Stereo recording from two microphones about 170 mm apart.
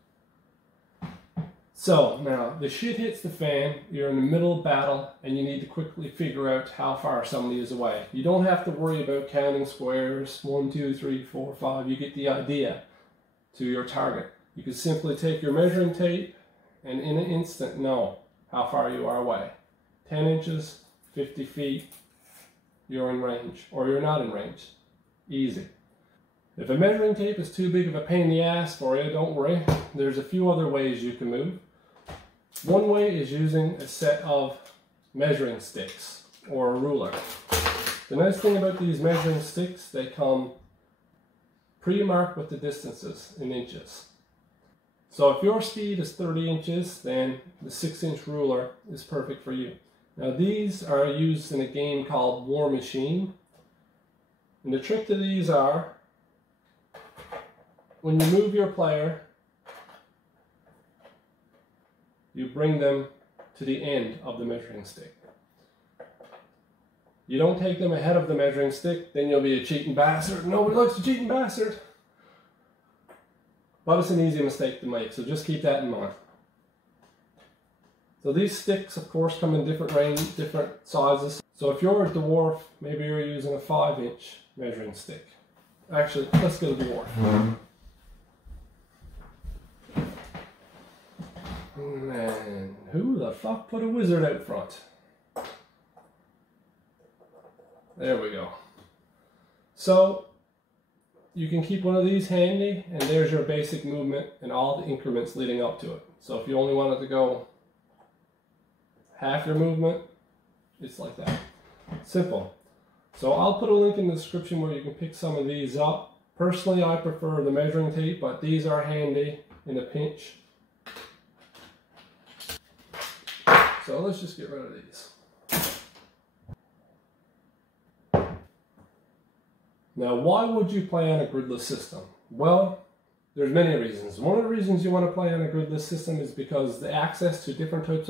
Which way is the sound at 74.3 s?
Centre (ahead or behind).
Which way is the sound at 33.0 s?
Centre (ahead or behind).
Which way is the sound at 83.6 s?
Centre (ahead or behind).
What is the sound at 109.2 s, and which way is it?
Speech, centre (ahead or behind).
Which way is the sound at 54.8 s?
Centre (ahead or behind).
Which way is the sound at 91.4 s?
Centre (ahead or behind).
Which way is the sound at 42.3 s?
Centre (ahead or behind).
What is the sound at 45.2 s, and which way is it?
Speech, centre (ahead or behind).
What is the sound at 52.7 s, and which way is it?
Speech, 20° left (ahead or behind).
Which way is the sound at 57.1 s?
Centre (ahead or behind).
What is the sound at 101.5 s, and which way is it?
Speech, centre (ahead or behind).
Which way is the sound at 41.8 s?
20° right (ahead or behind).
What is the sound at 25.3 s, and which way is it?
Speech, centre (ahead or behind).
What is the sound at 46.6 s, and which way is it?
Speech, centre (ahead or behind).